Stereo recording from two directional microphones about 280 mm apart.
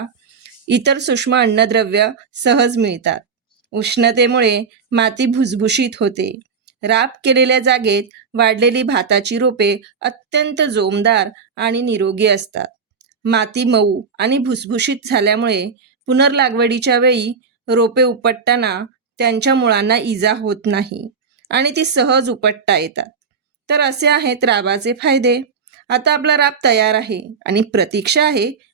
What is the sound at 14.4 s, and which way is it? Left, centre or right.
Speech, right.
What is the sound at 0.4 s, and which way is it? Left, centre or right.
Speech, right.